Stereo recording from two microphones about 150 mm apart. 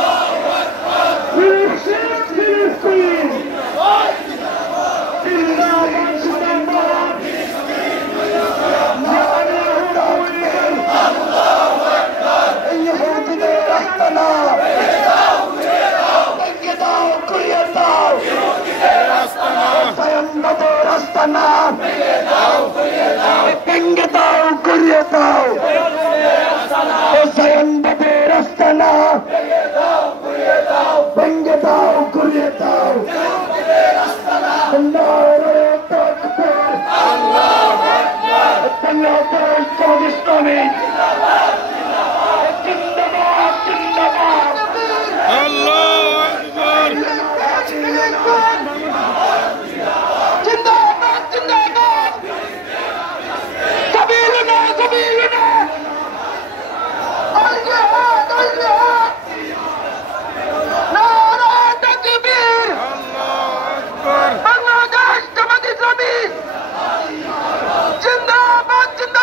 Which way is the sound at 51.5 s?
90° left.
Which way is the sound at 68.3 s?
10° right (ahead or behind).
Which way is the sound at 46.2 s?
45° left (ahead or behind).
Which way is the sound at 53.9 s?
45° left (ahead or behind).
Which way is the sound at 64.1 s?
10° left (ahead or behind).